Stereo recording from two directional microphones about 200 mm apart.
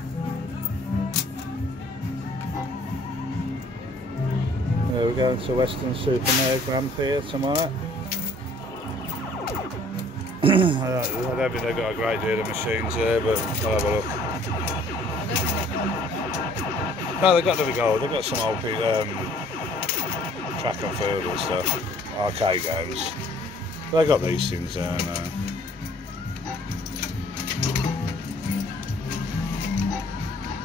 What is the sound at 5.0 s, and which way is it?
Speech, 20° right (ahead or behind).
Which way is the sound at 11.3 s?
Centre (ahead or behind).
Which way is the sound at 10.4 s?
25° right (ahead or behind).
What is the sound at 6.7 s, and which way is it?
Speech, 20° right (ahead or behind).